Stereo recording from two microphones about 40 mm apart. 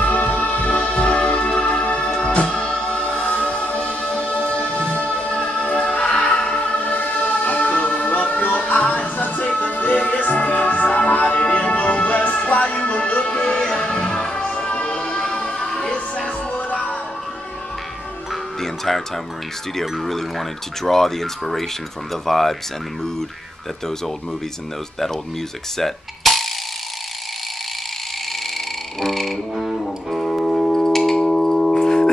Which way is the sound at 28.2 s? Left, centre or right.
Centre.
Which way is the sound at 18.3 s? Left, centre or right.
Centre.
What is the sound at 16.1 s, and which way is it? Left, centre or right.
Music, left.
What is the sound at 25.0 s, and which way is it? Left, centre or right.
Coin, centre.